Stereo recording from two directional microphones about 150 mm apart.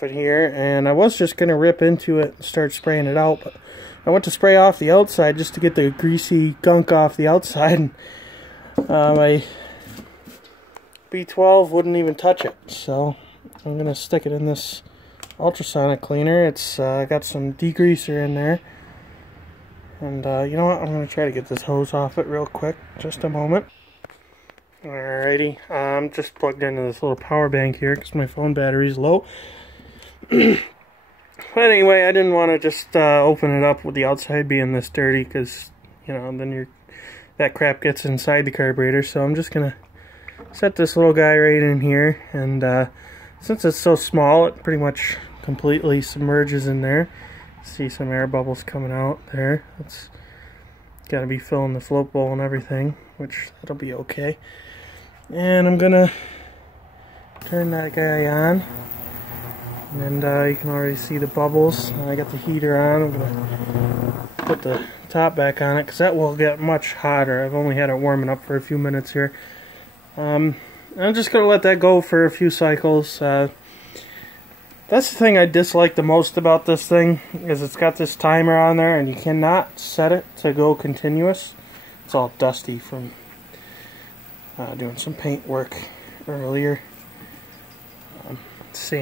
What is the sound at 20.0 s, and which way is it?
Speech, 25° left (ahead or behind).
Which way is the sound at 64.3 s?
20° left (ahead or behind).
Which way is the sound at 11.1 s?
15° left (ahead or behind).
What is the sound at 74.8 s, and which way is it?
Speech, 20° left (ahead or behind).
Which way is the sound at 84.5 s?
20° left (ahead or behind).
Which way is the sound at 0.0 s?
20° left (ahead or behind).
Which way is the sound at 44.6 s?
15° left (ahead or behind).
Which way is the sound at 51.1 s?
20° left (ahead or behind).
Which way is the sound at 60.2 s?
20° left (ahead or behind).